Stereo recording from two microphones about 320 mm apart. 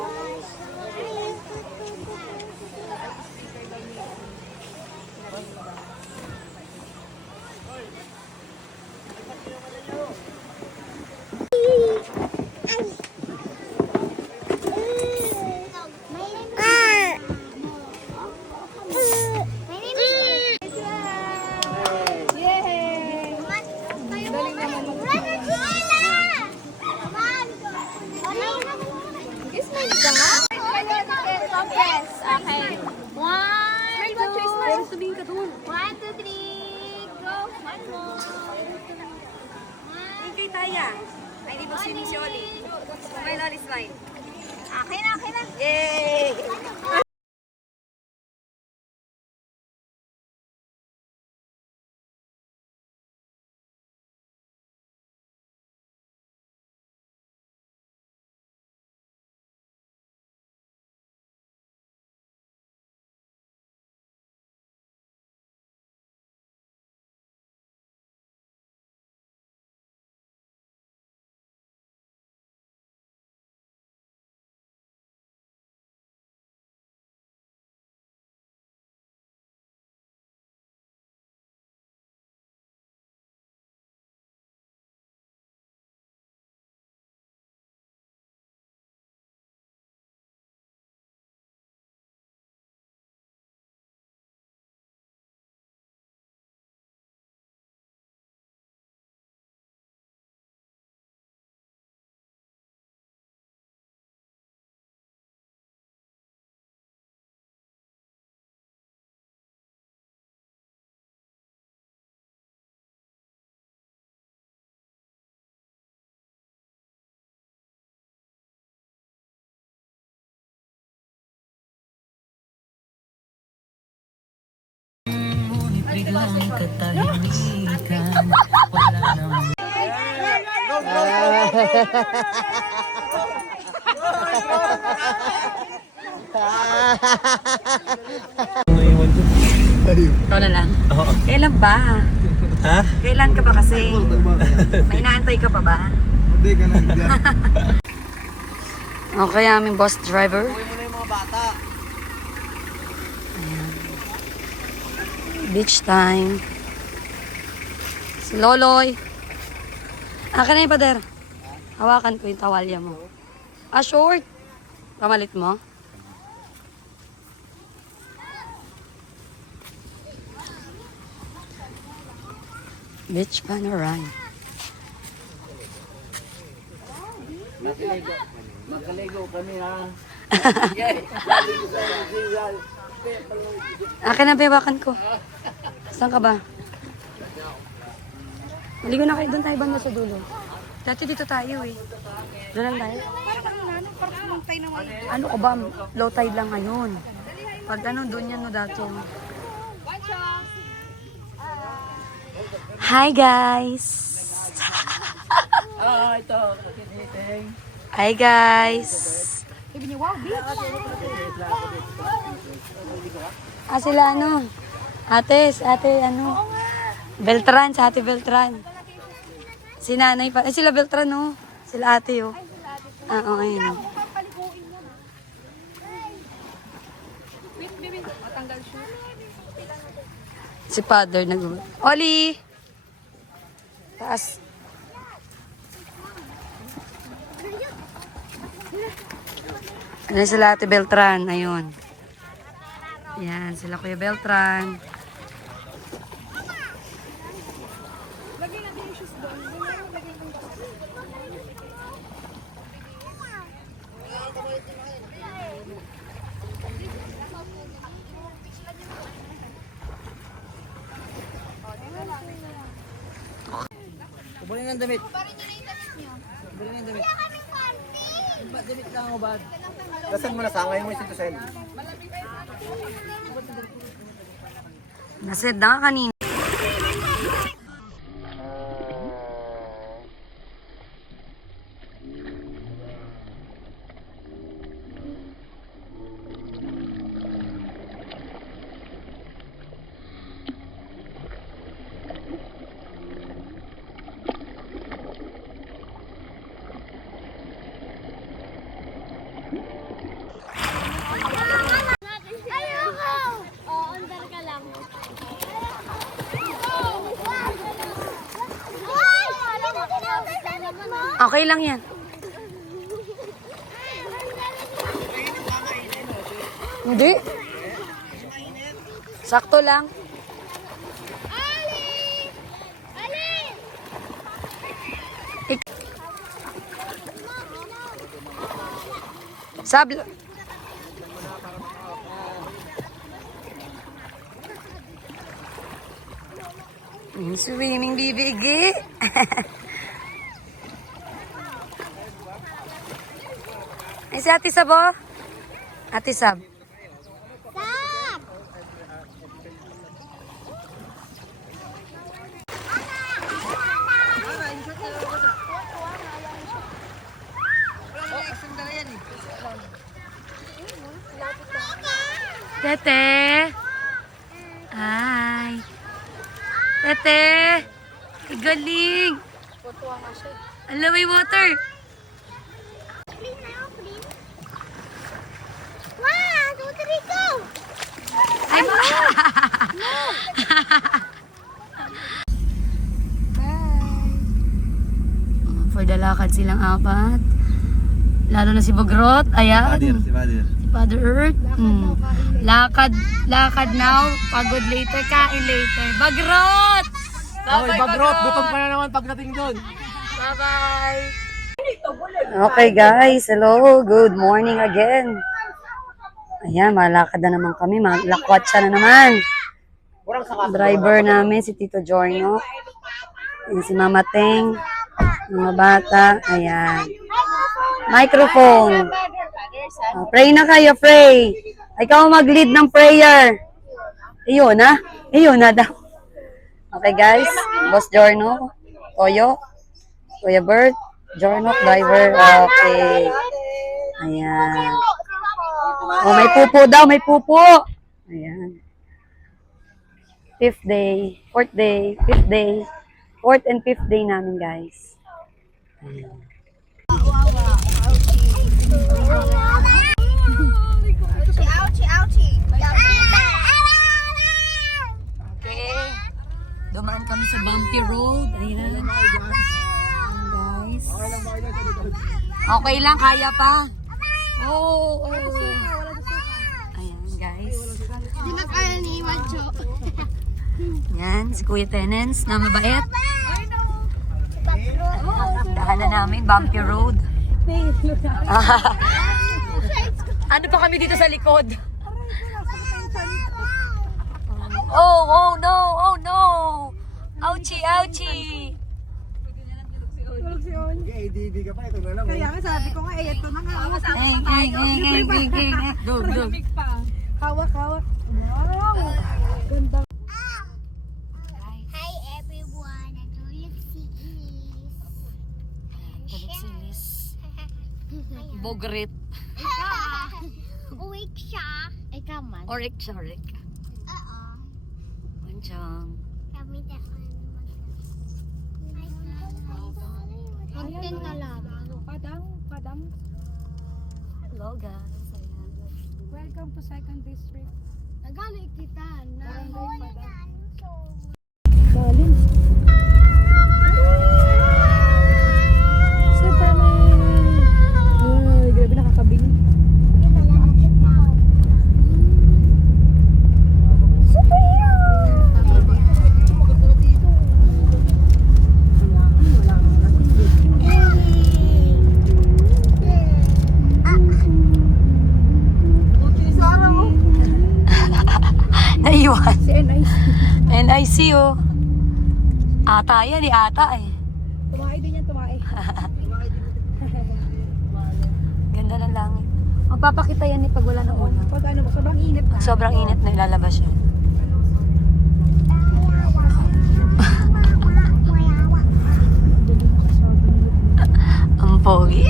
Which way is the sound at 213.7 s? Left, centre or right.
Centre.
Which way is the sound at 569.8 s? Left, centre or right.
Centre.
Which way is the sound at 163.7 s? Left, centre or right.
Left.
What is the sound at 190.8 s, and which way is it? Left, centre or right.
Speech, centre.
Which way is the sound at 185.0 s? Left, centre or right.
Right.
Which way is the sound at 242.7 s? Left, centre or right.
Centre.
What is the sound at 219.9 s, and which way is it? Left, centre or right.
Speech, centre.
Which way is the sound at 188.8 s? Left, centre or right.
Centre.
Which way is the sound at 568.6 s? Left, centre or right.
Centre.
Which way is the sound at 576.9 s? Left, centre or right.
Centre.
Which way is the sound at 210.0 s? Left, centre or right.
Centre.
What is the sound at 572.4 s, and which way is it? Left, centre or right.
Speech, centre.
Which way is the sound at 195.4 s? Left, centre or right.
Centre.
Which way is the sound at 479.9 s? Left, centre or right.
Left.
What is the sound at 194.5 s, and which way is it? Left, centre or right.
Speech, right.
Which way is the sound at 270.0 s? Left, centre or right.
Centre.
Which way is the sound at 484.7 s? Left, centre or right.
Centre.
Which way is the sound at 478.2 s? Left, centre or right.
Centre.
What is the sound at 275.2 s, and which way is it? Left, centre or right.
Splash, centre.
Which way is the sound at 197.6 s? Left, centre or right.
Centre.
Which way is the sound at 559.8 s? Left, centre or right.
Centre.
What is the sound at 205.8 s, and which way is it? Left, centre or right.
Speech, right.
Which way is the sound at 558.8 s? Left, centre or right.
Centre.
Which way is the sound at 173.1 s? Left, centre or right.
Centre.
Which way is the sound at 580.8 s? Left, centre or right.
Centre.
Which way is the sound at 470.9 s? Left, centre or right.
Centre.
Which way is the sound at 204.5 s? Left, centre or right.
Centre.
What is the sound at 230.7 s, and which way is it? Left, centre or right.
Speech, centre.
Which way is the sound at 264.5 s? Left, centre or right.
Left.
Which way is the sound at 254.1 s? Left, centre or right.
Right.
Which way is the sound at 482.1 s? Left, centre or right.
Left.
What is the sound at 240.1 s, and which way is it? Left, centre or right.
A woman's voice, centre.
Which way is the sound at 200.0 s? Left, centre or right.
Centre.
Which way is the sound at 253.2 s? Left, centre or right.
Centre.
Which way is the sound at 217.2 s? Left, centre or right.
Centre.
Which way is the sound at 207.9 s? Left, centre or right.
Centre.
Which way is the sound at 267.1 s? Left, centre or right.
Left.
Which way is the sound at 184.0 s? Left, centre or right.
Centre.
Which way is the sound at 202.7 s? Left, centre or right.
Centre.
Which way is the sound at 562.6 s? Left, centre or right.
Left.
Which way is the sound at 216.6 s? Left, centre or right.
Right.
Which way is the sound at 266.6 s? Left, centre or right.
Left.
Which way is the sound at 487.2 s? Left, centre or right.
Centre.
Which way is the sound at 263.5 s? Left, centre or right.
Centre.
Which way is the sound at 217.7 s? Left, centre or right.
Centre.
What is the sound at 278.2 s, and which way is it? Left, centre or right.
Livestock, centre.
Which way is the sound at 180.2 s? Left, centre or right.
Centre.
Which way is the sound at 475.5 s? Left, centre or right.
Centre.